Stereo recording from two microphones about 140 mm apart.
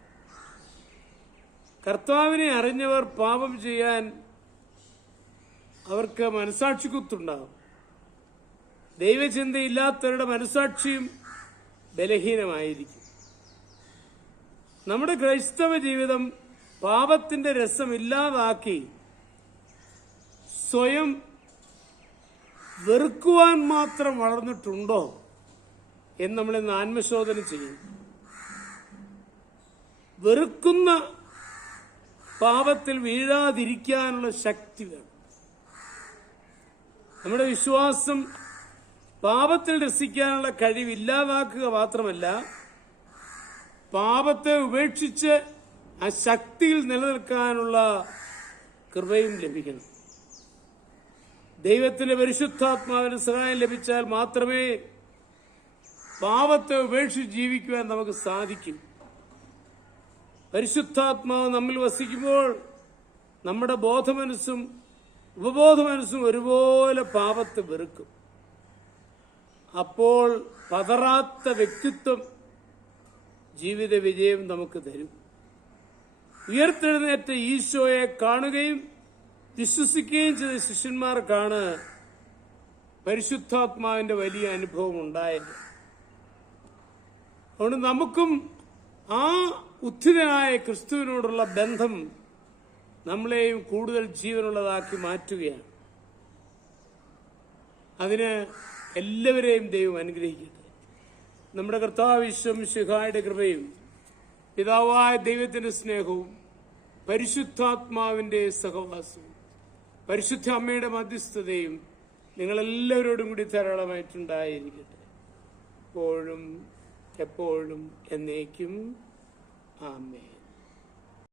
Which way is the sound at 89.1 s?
5° right (ahead or behind).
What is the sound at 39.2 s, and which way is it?
A woman's voice, 10° right (ahead or behind).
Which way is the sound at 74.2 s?
15° right (ahead or behind).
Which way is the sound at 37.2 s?
15° right (ahead or behind).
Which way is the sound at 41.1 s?
10° right (ahead or behind).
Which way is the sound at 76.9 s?
10° right (ahead or behind).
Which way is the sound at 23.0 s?
10° right (ahead or behind).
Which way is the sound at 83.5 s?
10° right (ahead or behind).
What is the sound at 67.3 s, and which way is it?
Speech, 10° right (ahead or behind).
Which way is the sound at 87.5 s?
10° right (ahead or behind).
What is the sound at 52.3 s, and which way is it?
A man's voice, 10° right (ahead or behind).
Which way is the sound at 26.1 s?
10° right (ahead or behind).